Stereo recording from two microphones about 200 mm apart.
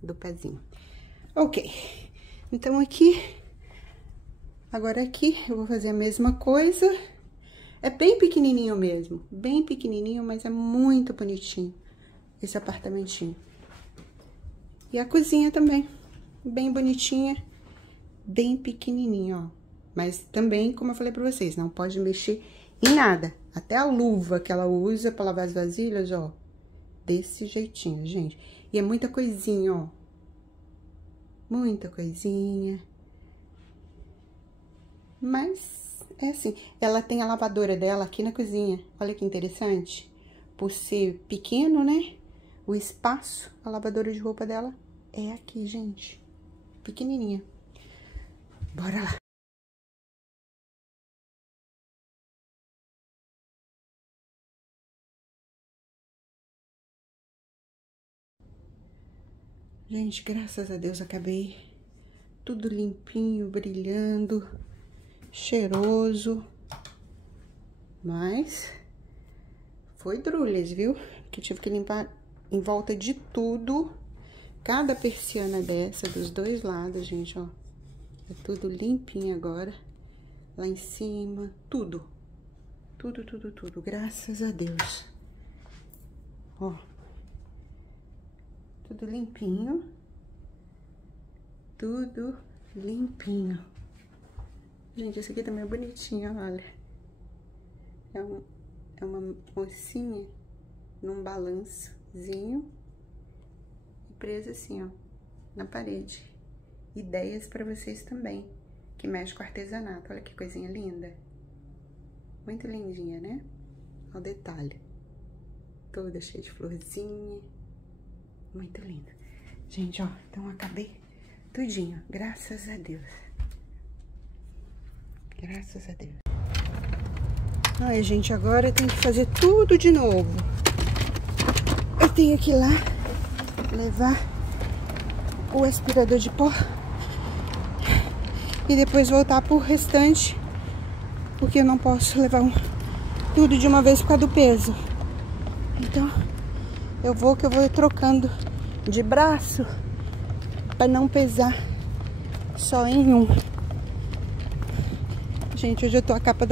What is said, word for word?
do pezinho. Ok, então aqui, agora aqui eu vou fazer a mesma coisa. É bem pequenininho mesmo, bem pequenininho, mas é muito bonitinho esse apartamentinho. E a cozinha também, bem bonitinha, bem pequenininho, ó. Mas também, como eu falei pra vocês, não pode mexer em nada. Até a luva que ela usa pra lavar as vasilhas, ó, desse jeitinho, gente. E é muita coisinha, ó. Muita coisinha. Mas é assim. Ela tem a lavadora dela aqui na cozinha. Olha que interessante. Por ser pequeno, né? O espaço, a lavadora de roupa dela é aqui, gente. Pequenininha. Bora lá. Gente, graças a Deus, acabei tudo limpinho, brilhando, cheiroso. Mas foi drulhas, viu? Que tive que limpar em volta de tudo. Cada persiana dessa, dos dois lados, gente, ó. É tudo limpinho agora. Lá em cima, tudo. Tudo, tudo, tudo. Graças a Deus. Ó. Tudo limpinho. Tudo limpinho. Gente, esse aqui também é bonitinho, olha. É, um, é uma mocinha num balançozinho. Presa assim, ó, na parede. Ideias pra vocês também, que mexe com artesanato. Olha que coisinha linda. Muito lindinha, né? Olha o detalhe. Toda cheia de florzinha. Muito lindo. Gente, ó, então acabei tudinho. Graças a Deus. Graças a Deus. Ai, gente, agora eu tenho que fazer tudo de novo. Eu tenho que ir lá levar o aspirador de pó e depois voltar pro restante, porque eu não posso levar um, tudo de uma vez por causa do peso. Então eu vou que eu vou trocando de braço para não pesar só em um. Gente, hoje eu tô a capa da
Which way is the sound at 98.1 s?
15° left (ahead or behind).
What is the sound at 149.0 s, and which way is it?
Speech, 10° right (ahead or behind).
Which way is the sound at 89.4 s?
10° left (ahead or behind).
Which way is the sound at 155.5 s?
30° right (ahead or behind).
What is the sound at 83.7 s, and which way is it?
Speech, 10° left (ahead or behind).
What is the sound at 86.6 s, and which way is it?
Speech, 20° left (ahead or behind).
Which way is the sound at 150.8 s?
25° right (ahead or behind).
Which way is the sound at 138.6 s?
25° right (ahead or behind).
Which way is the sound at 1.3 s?
30° right (ahead or behind).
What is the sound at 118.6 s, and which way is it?
A woman's voice, 10° left (ahead or behind).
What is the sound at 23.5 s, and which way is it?
A woman's voice, 20° right (ahead or behind).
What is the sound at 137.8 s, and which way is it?
Mechanisms, 30° right (ahead or behind).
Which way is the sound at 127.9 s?
35° right (ahead or behind).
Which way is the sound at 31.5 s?
20° right (ahead or behind).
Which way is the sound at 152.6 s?
20° right (ahead or behind).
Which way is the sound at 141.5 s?
30° right (ahead or behind).